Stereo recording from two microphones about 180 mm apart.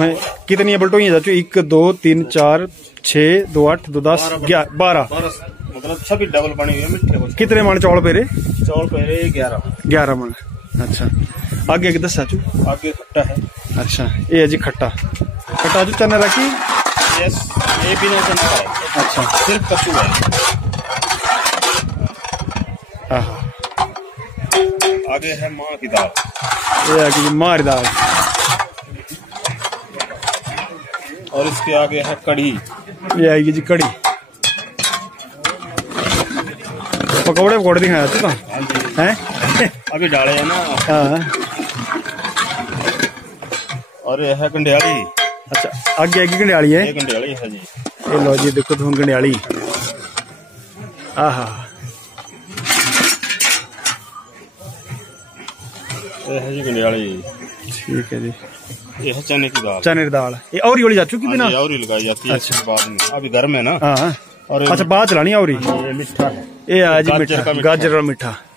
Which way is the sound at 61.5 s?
50° left (ahead or behind).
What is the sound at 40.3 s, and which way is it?
Mechanisms, centre (ahead or behind).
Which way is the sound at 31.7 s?
35° left (ahead or behind).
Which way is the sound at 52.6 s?
5° left (ahead or behind).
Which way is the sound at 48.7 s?
10° left (ahead or behind).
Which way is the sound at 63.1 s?
55° left (ahead or behind).